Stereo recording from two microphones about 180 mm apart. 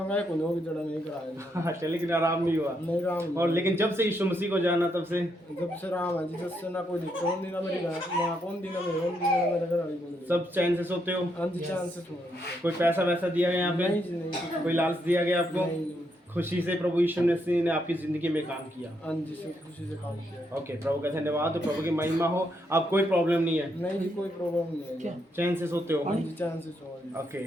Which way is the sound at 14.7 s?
10° right (ahead or behind).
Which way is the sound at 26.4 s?
10° left (ahead or behind).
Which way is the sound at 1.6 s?
15° right (ahead or behind).